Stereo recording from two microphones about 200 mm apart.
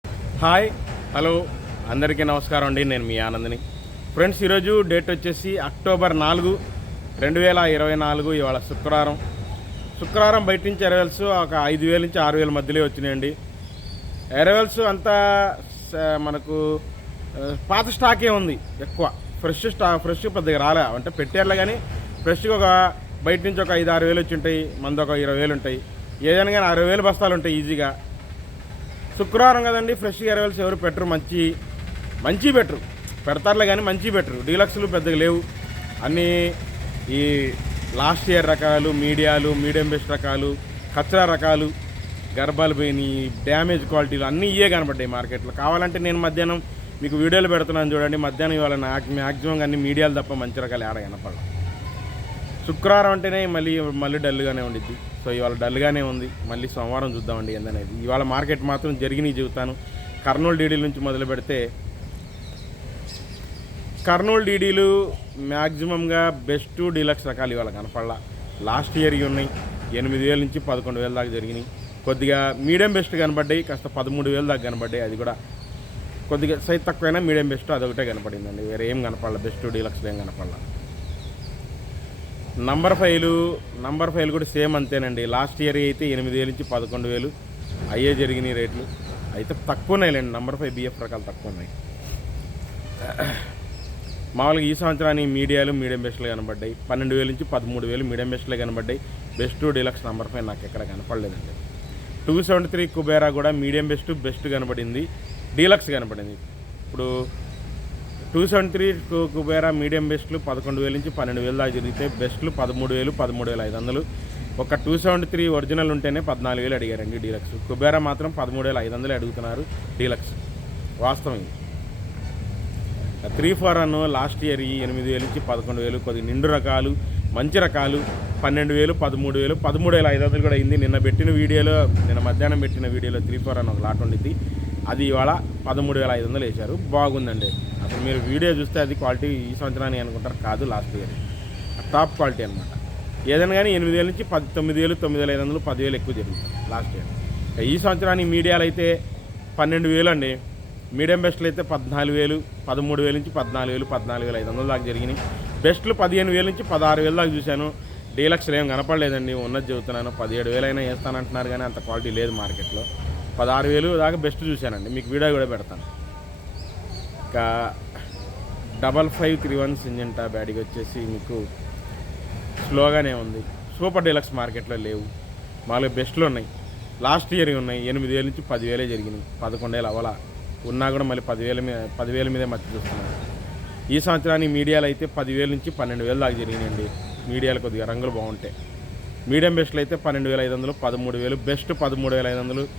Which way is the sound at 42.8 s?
5° left (ahead or behind).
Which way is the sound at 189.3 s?
5° left (ahead or behind).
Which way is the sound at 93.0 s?
10° left (ahead or behind).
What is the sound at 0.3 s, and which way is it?
Speech, 10° left (ahead or behind).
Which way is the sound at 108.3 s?
10° left (ahead or behind).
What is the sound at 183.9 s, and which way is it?
A man's voice, 10° left (ahead or behind).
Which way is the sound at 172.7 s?
5° left (ahead or behind).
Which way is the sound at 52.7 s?
10° left (ahead or behind).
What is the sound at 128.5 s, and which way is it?
Speech, 5° left (ahead or behind).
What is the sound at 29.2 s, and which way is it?
Speech, 10° left (ahead or behind).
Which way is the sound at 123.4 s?
10° left (ahead or behind).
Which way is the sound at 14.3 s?
10° left (ahead or behind).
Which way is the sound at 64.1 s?
5° left (ahead or behind).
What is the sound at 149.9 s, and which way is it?
A man's voice, 5° left (ahead or behind).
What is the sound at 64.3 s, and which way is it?
Speech, 10° left (ahead or behind).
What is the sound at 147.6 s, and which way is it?
Speech, 10° left (ahead or behind).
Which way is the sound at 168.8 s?
5° left (ahead or behind).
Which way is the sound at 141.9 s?
10° left (ahead or behind).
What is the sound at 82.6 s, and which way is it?
Speech, 10° left (ahead or behind).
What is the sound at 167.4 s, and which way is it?
A man's voice, 5° left (ahead or behind).